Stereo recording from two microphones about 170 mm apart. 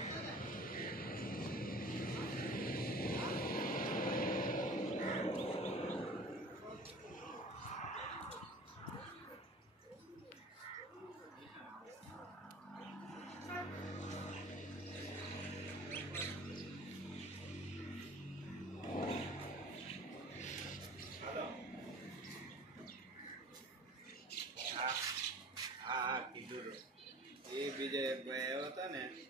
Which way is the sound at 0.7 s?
60° left (ahead or behind).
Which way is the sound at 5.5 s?
35° left (ahead or behind).